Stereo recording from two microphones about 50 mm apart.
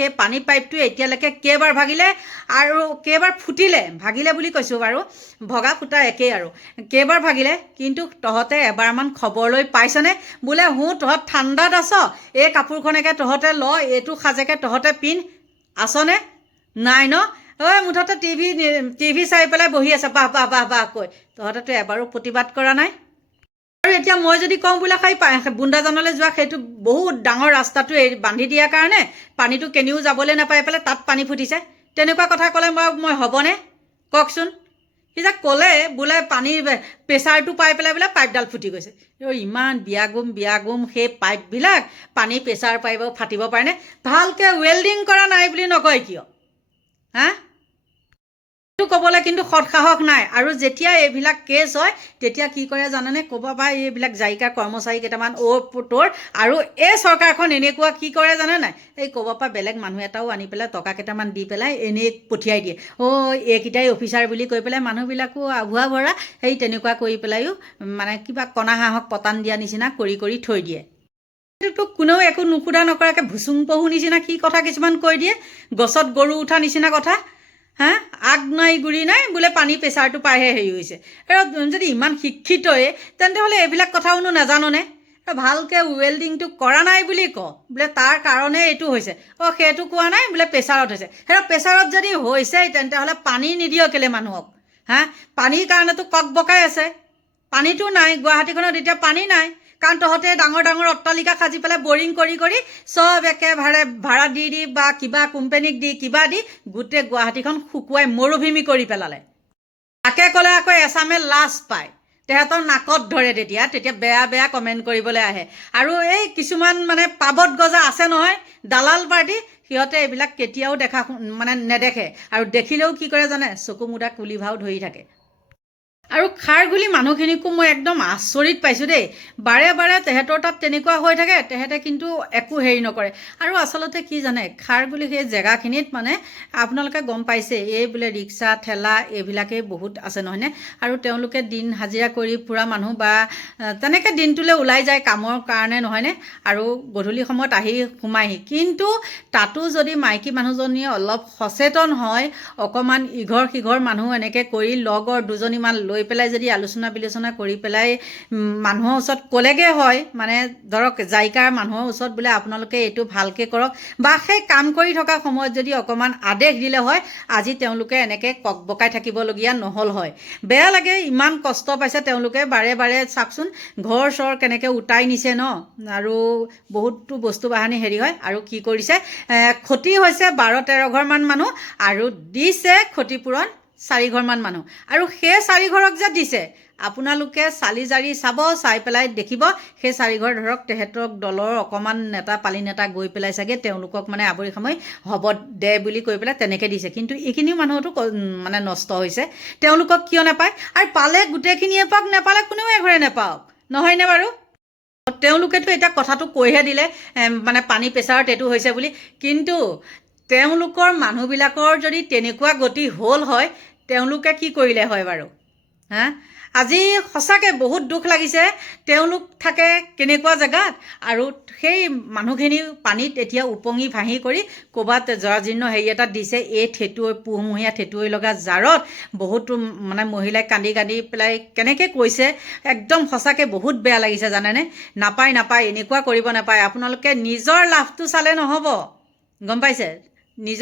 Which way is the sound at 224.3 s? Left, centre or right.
Right.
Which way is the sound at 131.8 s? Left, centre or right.
Right.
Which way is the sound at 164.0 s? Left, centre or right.
Right.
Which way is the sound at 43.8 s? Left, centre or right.
Right.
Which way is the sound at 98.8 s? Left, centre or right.
Right.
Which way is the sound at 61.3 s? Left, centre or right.
Right.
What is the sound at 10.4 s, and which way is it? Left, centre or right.
Speech, right.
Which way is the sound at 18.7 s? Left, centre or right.
Right.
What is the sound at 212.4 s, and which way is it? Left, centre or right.
Speech, right.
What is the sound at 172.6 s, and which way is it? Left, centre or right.
A man's voice, right.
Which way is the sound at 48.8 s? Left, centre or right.
Right.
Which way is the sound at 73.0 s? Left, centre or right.
Right.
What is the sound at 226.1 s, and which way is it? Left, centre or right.
Speech, right.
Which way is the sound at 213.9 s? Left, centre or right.
Right.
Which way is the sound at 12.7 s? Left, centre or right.
Right.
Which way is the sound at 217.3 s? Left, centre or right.
Right.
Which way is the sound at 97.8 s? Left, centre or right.
Right.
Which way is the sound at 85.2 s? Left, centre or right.
Right.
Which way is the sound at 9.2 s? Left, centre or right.
Right.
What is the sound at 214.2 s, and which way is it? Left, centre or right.
A woman's voice, right.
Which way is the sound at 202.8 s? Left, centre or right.
Right.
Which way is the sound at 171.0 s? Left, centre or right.
Right.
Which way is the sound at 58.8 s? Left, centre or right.
Right.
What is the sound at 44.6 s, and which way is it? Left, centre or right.
Speech, centre.